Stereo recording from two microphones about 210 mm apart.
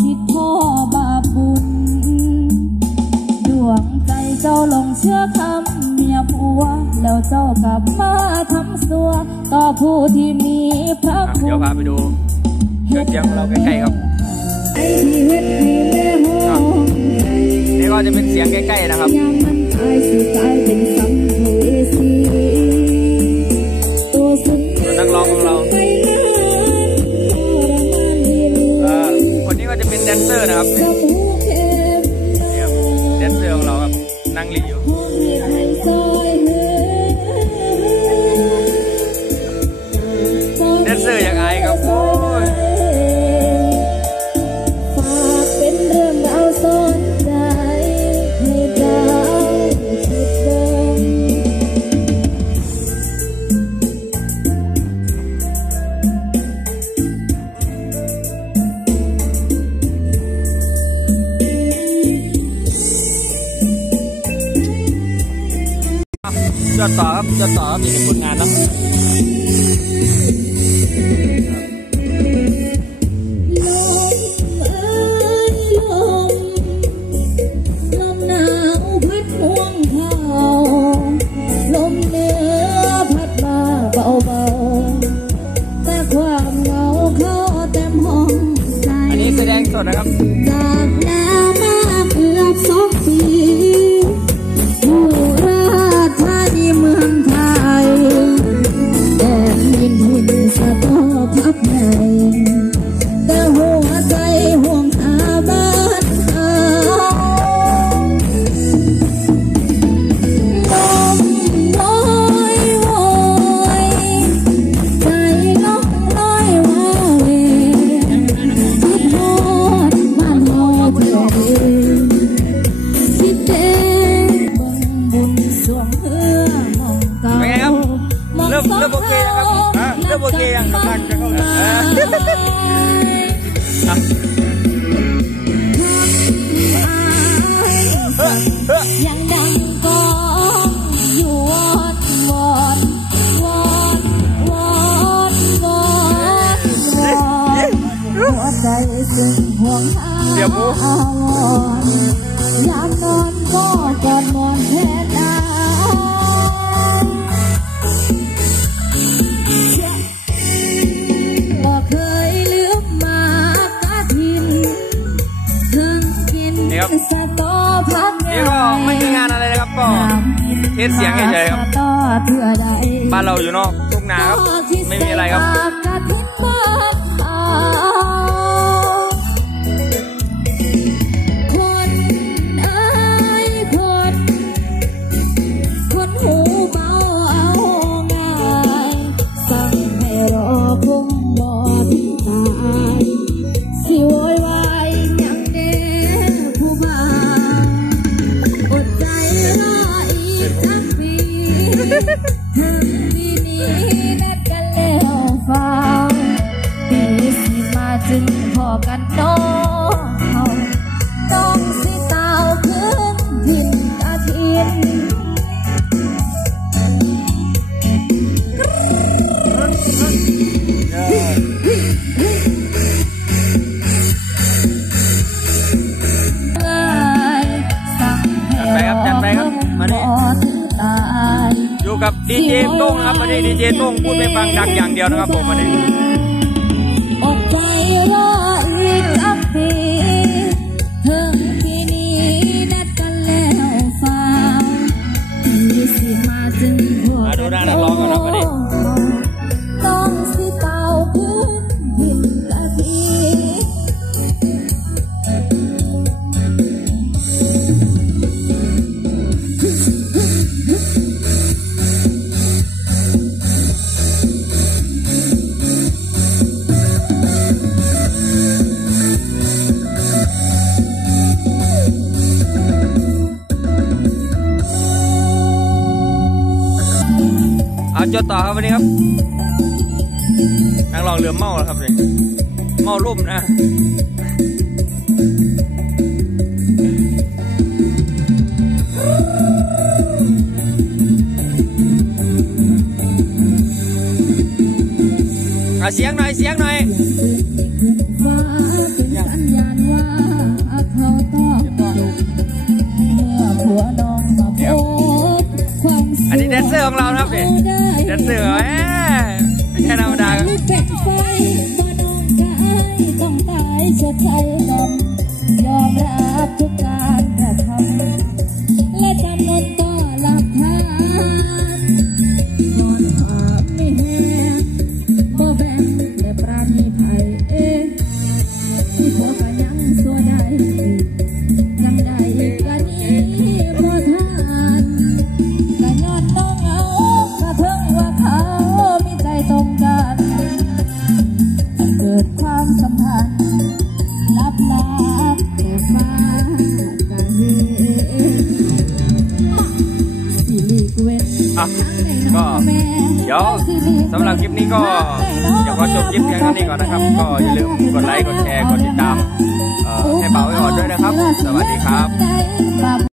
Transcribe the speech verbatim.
คิดพ่อบาปบุญดวงใจเจ้าลงเชื่อคำเมียผัวแล้วเจ้ากลับมาทำสัวต่อผู้ที่มีพระคุณเดี๋ยวพาไปดูเครื่องเสียงของเราใกล้ๆครับนี่ก็จะเป็นเสียงใกล้ๆนะครับนักร้องของเราคนนี้ก็จะเป็นแดนเซอร์นะครับแดนเซอร์ของเราครับนั่งรีอยู่แดนเซอร์อย่างไรครับโอ้ยจอดต่อครับจอดต่อครับนี่เป็นผลงานแล้วลมหนาวพัดม่วงเทาลมเหนือพัดมาเบาๆแต่ความเหงาเข้าเต็มห้องใจอันนี้แสดงสดนะครับจากแล้วมาเกือบสองปีเมืองไทยแดนดินหินสะท้อพับในแต่หัวใจห่วงหาบ้านเขาลมลอยโวยใจล่องลอยว่าเวคิดฮอดบ้านเฮาเถิดคิดเด้บุญสวงเฮือเป็นไงครับเริ่มเริ่มโอเคยังครับเริ่มโอเคยังกำลังจะเข้ายังดังก้องอยู่วอนวอนวอนวอนวอนหัวใจซึ้งห่วงหาอาวรยามนอนก็กอดมอนแทนตานี่ก็ไม่มีงานอะไรนะครับก็เทสเสียงเฉยๆครับบ้านเราอยู่นอกทุ่งนาครับไม่มีอะไรครับ คนหูเมาเอาง่ายสั่งให้รอคงบ่ถึงตายสิโวยวายยังเด้ผู้บ่าวอดใจรออีกสักปีถึงปีนี้นัดกันแล้วฟ้าปีสิมาจึงพอกันน้องเขาต้องสิตาวคืนทินอาทิตย์อยู่กับดีเจต้งนะครับวันนี้ดีเจต้งพูดไม่ฟังดังอย่างเดียวนะครับผมวันนี้อดใจรออีกสักปีถึงปีนี้นัดกันแล้วฟ้าปีสิมาจึงพวกกันต้องสิเต่าพื้นหินกะทิจดต่อครับวันนี้ครับนักร้องเรือเมาแล้วครับเลยเมาลุ่มนะเอาเสียงหน่อยเสียงหน่อยสัญญาณว่าเขาต้องเมื่อผัวน้องมาพบอันนี้แดนเซอร์ของเราครับเนี่ยแดนเซอร์แหมไม่ใช่ธรรมดาครับต้องตายชดใช้กรรมยอมรับทุกการกระทำและจำนนต่อหลักฐานนอนถามไม่แห้งบ่แบ่งและปราณีภัยเอ๊ะที่พอกันยังสัวได้ยังได้กันนี้บ่ทานกันย้อนน้องเอากระทั่งว่าเขามีใจตรงกันเกิดความสัมพันธ์ลับลับแต่ฟ้ากันเสิริเวทอ่ะก็เดี๋ยวสำหรับคลิปนี้ก็เดี๋ยวขอจบคลิปเพียงเท่านี้ก่อนนะครับก็อย่าลืมกดไลค์กดแชร์กดติดตามให้เบาไว้ก่อนด้วยนะครับสวัสดีครับ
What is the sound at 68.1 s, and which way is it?
Music, 30° right (ahead or behind).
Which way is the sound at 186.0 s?
45° left (ahead or behind).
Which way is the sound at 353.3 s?
5° left (ahead or behind).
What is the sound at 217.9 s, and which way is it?
Music, 35° left (ahead or behind).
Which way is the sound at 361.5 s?
10° left (ahead or behind).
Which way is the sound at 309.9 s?
Centre (ahead or behind).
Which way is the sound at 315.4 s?
10° left (ahead or behind).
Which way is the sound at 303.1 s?
30° right (ahead or behind).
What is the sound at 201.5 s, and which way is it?
Music, 50° left (ahead or behind).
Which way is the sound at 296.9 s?
55° right (ahead or behind).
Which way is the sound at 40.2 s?
50° left (ahead or behind).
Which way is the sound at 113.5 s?
Centre (ahead or behind).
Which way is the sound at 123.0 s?
25° left (ahead or behind).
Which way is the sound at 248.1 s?
20° left (ahead or behind).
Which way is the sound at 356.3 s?
10° left (ahead or behind).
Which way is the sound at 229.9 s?
15° right (ahead or behind).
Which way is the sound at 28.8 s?
Centre (ahead or behind).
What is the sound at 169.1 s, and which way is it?
Music, 15° left (ahead or behind).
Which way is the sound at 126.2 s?
25° left (ahead or behind).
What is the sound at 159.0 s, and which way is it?
Music, 30° left (ahead or behind).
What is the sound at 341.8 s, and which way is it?
Music, 10° right (ahead or behind).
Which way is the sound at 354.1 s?
5° left (ahead or behind).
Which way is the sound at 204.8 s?
25° left (ahead or behind).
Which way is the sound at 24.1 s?
30° right (ahead or behind).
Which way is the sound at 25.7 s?
40° right (ahead or behind).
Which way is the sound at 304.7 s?
35° left (ahead or behind).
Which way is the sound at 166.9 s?
35° left (ahead or behind).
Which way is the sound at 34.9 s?
35° left (ahead or behind).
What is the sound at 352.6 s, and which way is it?
Music, 40° right (ahead or behind).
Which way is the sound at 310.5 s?
40° left (ahead or behind).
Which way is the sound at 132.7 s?
40° left (ahead or behind).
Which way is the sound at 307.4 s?
45° left (ahead or behind).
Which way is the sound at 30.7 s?
35° left (ahead or behind).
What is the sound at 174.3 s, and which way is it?
Music, 35° left (ahead or behind).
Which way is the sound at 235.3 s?
35° right (ahead or behind).